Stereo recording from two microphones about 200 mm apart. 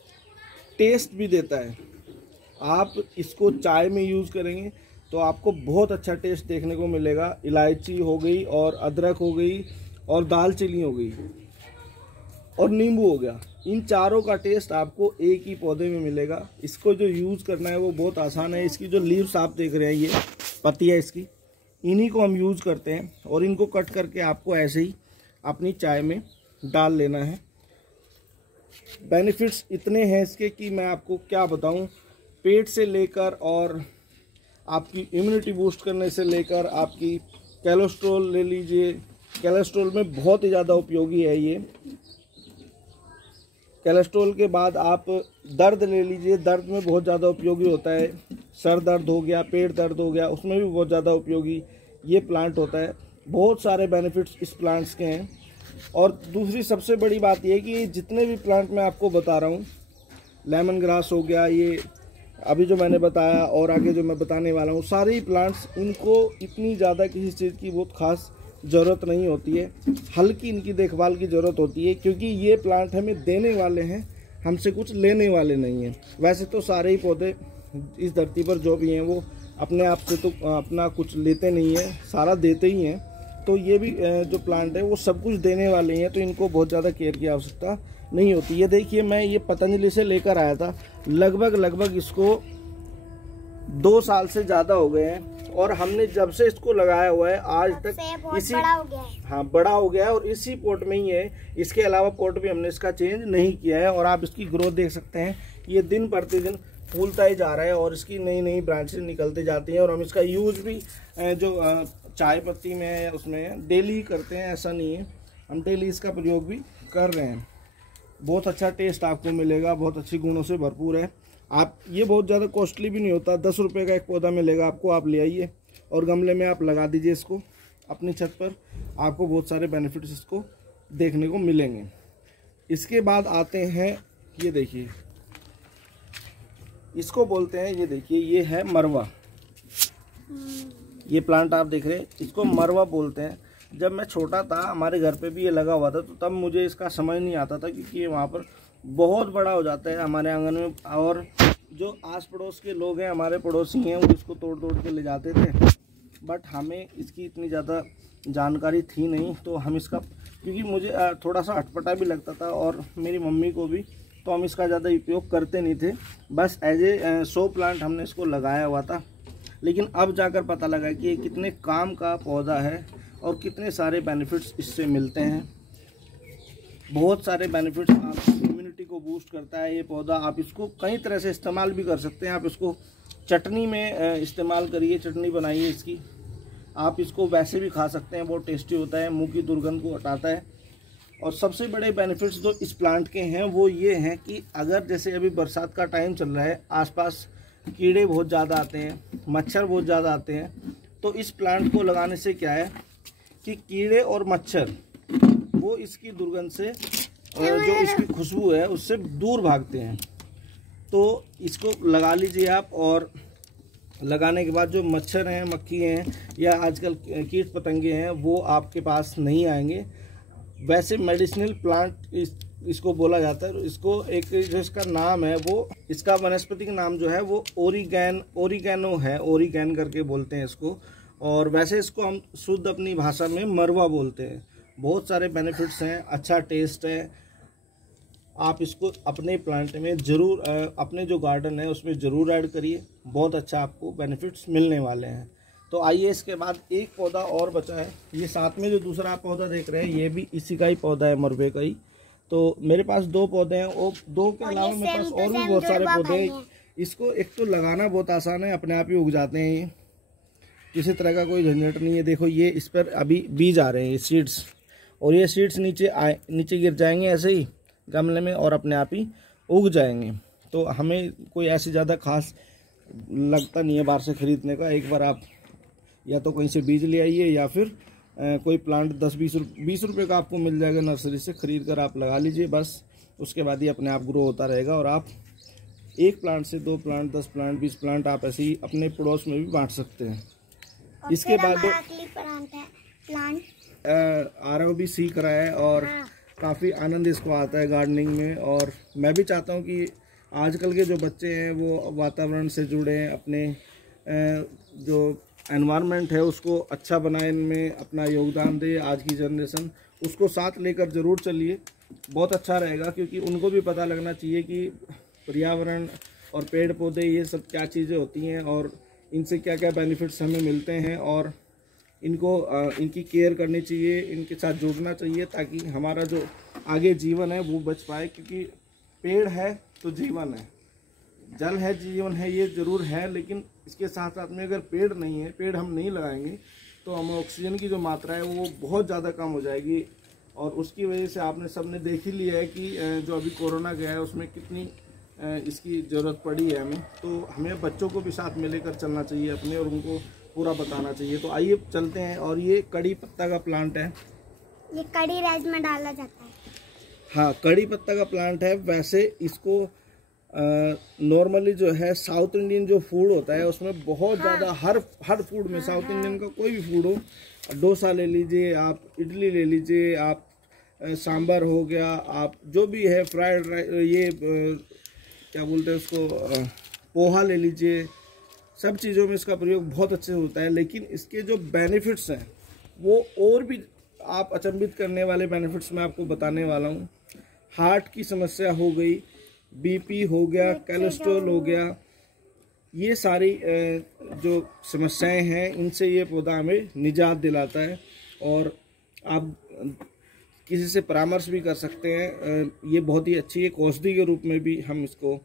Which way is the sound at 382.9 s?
70° right (ahead or behind).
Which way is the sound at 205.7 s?
45° right (ahead or behind).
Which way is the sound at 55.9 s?
45° right (ahead or behind).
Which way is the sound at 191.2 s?
25° right (ahead or behind).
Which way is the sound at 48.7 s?
40° right (ahead or behind).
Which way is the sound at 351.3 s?
15° right (ahead or behind).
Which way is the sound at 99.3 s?
15° right (ahead or behind).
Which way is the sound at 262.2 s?
55° right (ahead or behind).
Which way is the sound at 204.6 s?
25° left (ahead or behind).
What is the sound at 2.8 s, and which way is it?
Speech, 35° right (ahead or behind).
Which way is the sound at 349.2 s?
30° right (ahead or behind).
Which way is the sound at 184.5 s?
30° right (ahead or behind).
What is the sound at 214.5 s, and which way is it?
Speech, 45° right (ahead or behind).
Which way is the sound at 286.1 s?
40° right (ahead or behind).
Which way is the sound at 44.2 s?
45° right (ahead or behind).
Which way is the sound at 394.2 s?
65° right (ahead or behind).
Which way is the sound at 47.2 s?
45° right (ahead or behind).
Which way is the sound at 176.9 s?
25° right (ahead or behind).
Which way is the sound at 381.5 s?
55° right (ahead or behind).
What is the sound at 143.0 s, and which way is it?
A man's voice, 20° right (ahead or behind).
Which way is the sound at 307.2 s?
55° right (ahead or behind).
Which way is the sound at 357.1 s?
50° right (ahead or behind).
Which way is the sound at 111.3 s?
55° right (ahead or behind).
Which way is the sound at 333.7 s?
15° right (ahead or behind).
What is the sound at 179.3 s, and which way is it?
Speech, 30° right (ahead or behind).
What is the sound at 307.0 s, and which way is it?
A child's voice, 30° right (ahead or behind).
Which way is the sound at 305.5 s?
30° right (ahead or behind).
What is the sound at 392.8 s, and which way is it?
Speech, 55° right (ahead or behind).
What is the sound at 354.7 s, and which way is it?
Speech, 15° right (ahead or behind).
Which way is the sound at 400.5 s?
55° right (ahead or behind).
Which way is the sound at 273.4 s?
35° right (ahead or behind).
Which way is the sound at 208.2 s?
40° right (ahead or behind).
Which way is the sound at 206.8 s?
40° left (ahead or behind).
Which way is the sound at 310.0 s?
40° right (ahead or behind).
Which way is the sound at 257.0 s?
50° right (ahead or behind).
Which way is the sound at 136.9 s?
15° right (ahead or behind).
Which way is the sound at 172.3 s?
15° right (ahead or behind).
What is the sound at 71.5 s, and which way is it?
Speech, 35° right (ahead or behind).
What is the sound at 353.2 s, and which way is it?
Speech, 45° right (ahead or behind).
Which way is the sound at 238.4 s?
35° right (ahead or behind).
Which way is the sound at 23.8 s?
40° right (ahead or behind).